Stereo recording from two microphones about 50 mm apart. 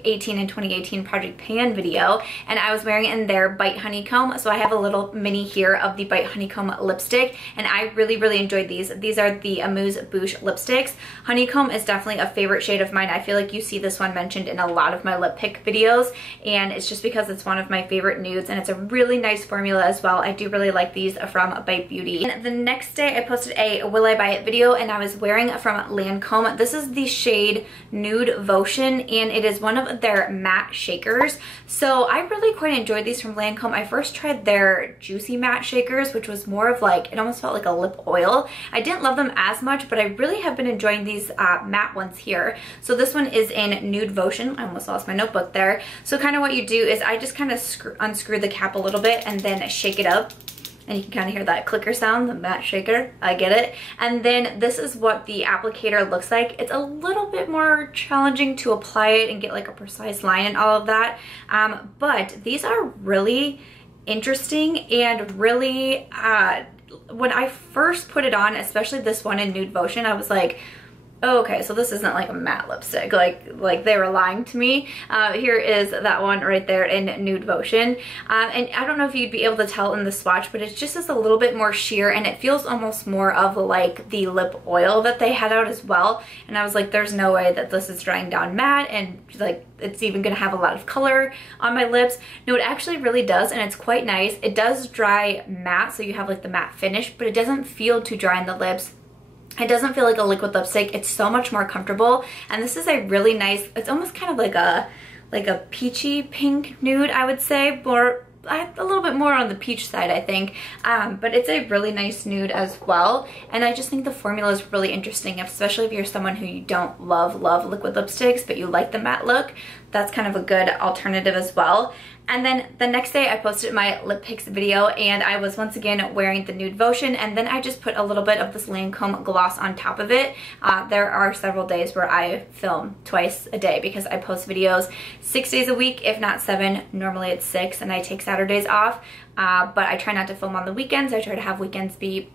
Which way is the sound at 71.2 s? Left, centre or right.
Centre.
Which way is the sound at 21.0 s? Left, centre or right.
Centre.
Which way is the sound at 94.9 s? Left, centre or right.
Centre.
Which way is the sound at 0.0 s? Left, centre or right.
Centre.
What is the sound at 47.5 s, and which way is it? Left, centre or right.
A woman's voice, centre.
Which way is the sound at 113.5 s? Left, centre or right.
Centre.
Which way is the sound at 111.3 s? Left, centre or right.
Centre.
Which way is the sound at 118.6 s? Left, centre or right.
Centre.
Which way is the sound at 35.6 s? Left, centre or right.
Centre.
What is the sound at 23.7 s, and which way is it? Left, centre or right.
Speech, centre.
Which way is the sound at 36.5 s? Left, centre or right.
Centre.